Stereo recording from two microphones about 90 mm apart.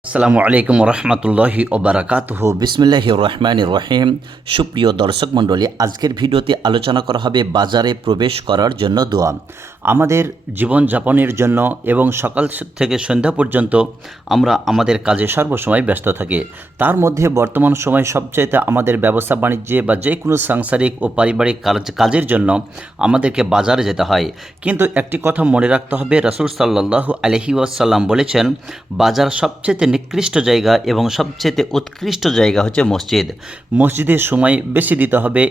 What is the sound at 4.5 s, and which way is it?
Speech, 70° right (ahead or behind).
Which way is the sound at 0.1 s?
15° right (ahead or behind).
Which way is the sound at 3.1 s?
80° right.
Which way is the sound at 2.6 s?
50° right (ahead or behind).